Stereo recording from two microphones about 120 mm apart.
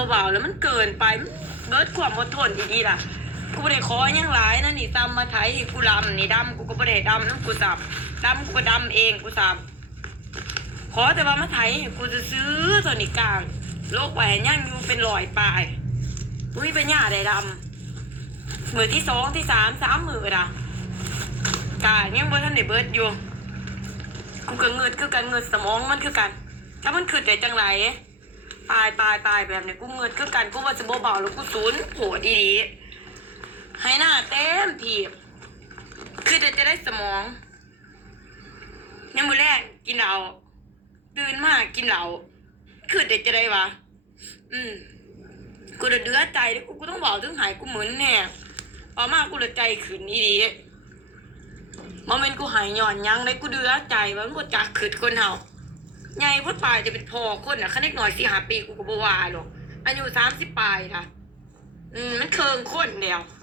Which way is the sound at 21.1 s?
15° right (ahead or behind).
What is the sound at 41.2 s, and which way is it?
A man's voice, 15° right (ahead or behind).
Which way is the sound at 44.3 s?
15° right (ahead or behind).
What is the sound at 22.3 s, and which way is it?
A man's voice, 15° right (ahead or behind).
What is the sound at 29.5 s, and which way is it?
A man's voice, 15° right (ahead or behind).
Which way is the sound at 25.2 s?
15° right (ahead or behind).